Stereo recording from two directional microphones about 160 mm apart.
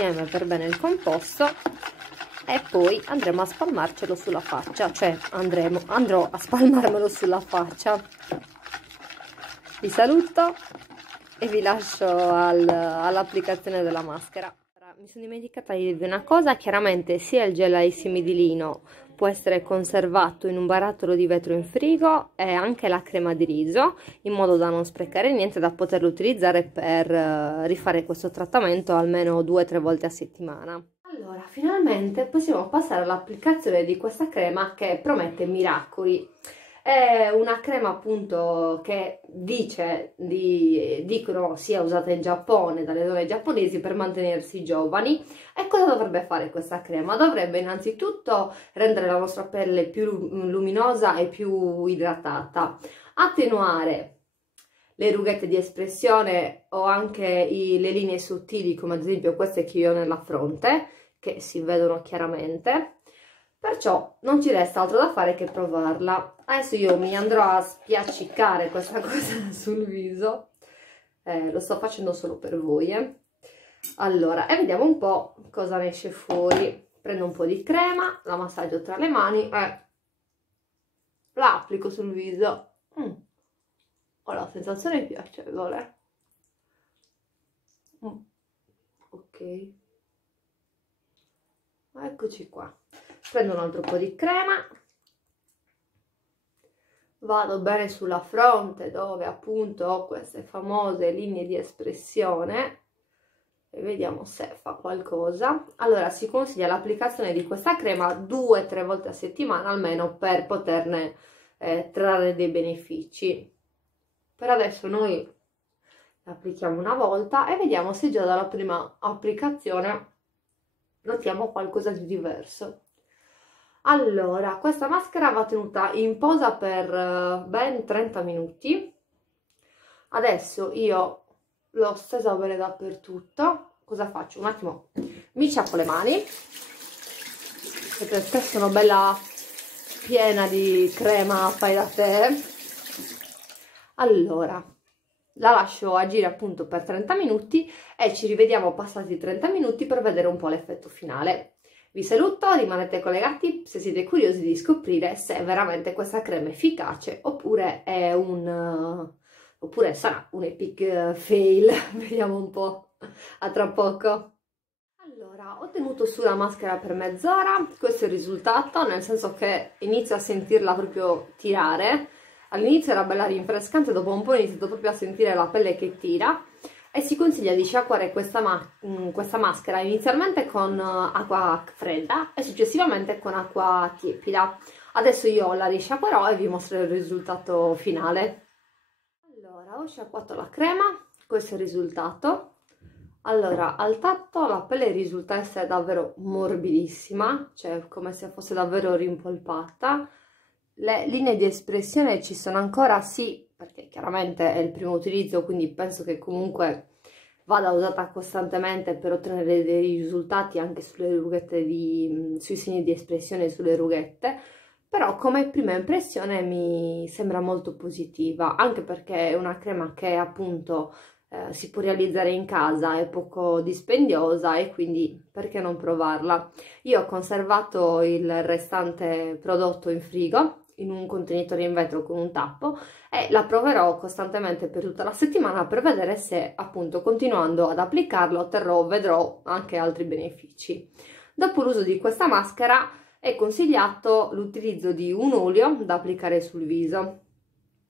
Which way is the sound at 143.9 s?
10° right (ahead or behind).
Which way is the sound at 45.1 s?
10° right (ahead or behind).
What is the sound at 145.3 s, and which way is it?
A woman's voice, 10° right (ahead or behind).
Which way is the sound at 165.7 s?
10° right (ahead or behind).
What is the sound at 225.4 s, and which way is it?
A woman's voice, 10° right (ahead or behind).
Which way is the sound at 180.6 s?
10° right (ahead or behind).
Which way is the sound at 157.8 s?
10° right (ahead or behind).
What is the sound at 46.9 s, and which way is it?
Speech, 15° right (ahead or behind).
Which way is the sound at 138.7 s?
15° right (ahead or behind).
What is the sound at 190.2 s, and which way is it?
Speech, 10° right (ahead or behind).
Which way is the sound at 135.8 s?
20° right (ahead or behind).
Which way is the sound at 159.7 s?
10° right (ahead or behind).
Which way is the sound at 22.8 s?
10° right (ahead or behind).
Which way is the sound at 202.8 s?
20° right (ahead or behind).